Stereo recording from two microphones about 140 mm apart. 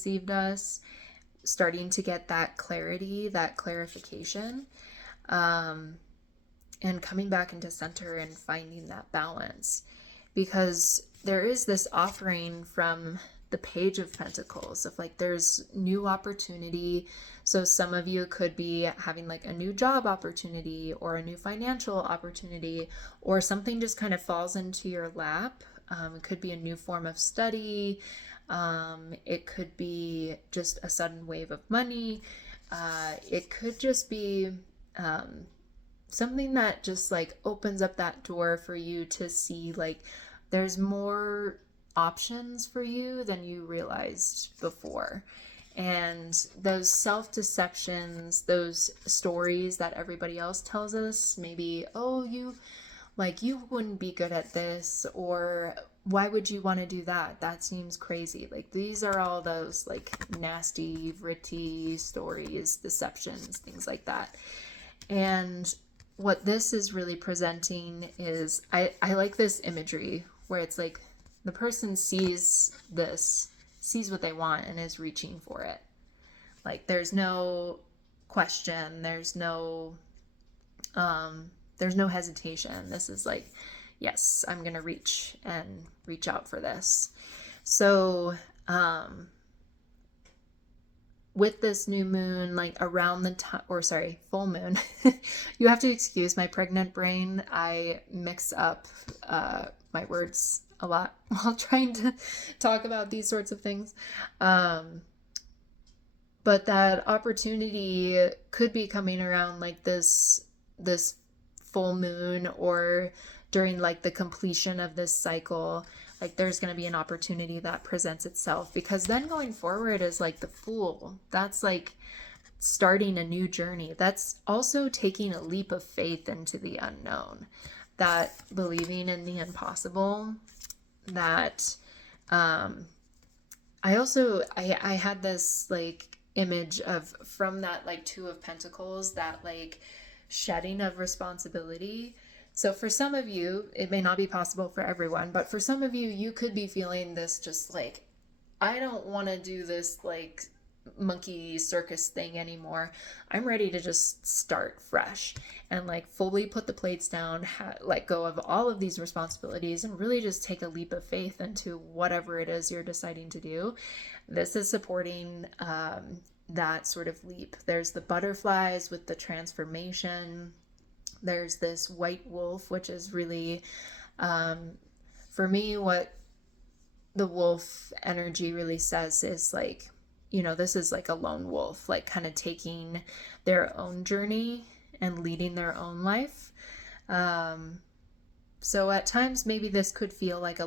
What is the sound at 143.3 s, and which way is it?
Speech, 25° right (ahead or behind).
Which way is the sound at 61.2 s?
20° left (ahead or behind).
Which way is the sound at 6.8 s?
25° right (ahead or behind).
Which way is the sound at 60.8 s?
15° left (ahead or behind).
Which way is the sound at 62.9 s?
25° right (ahead or behind).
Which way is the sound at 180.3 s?
25° right (ahead or behind).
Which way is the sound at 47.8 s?
25° right (ahead or behind).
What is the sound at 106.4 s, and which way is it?
Speech, 25° right (ahead or behind).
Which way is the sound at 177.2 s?
25° right (ahead or behind).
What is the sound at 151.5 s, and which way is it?
Speech, 25° right (ahead or behind).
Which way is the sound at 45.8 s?
25° right (ahead or behind).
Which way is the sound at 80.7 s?
25° right (ahead or behind).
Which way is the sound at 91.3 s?
25° right (ahead or behind).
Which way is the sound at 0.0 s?
30° right (ahead or behind).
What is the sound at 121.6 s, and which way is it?
A woman's voice, 25° right (ahead or behind).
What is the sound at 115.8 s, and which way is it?
Speech, 35° right (ahead or behind).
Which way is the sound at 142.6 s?
25° right (ahead or behind).